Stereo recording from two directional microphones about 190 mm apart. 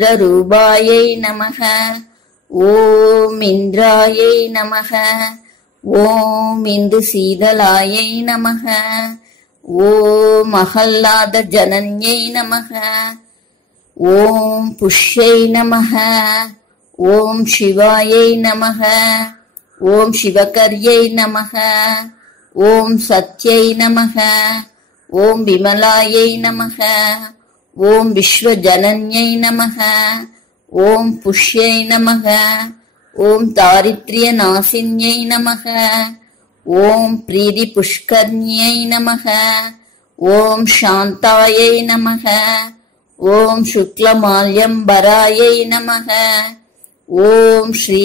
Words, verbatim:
ரூபாயை நமக. ஓம் இந்திராயை நமக. ஓம் இந்து சீதலாயை நமக. ஓம் அகல்லாத ஜனன்யை நமக. ஓம் புஷ்யை நமக. ஓம் சிவாயை நமக. ஓம் சிவகர்யை நமக. ஓம் சத்யை நமக. ஓம் விமலாயை நமக. ஓம் விஸ்வஜனன்யை நமக. ஓம் புஷ்யை நமக. ஓம் தாரித்ரிய நாசின்யை நமக. ஓம் பிரீதி புஷ்கர்ணியை நமக. ஓம் சாந்தாயை நமக. ஓம் சுக்லமால்யம்பராயை நமக. ஓம் ஸ்ரீ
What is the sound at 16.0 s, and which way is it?
Speech, 20° left (ahead or behind).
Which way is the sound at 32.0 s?
25° left (ahead or behind).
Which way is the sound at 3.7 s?
20° left (ahead or behind).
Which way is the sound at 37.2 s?
20° left (ahead or behind).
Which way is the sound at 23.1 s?
20° left (ahead or behind).